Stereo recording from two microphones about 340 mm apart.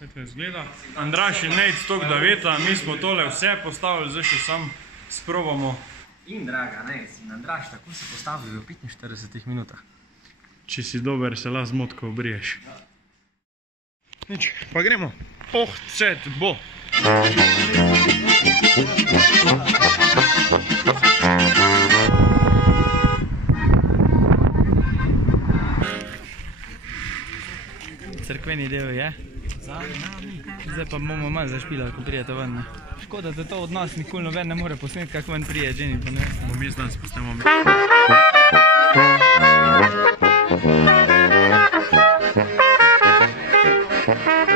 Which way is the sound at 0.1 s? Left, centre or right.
Centre.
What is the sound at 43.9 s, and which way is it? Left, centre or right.
Brass instrument, right.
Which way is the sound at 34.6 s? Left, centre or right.
Right.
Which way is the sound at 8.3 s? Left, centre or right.
Centre.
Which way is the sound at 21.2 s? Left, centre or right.
Centre.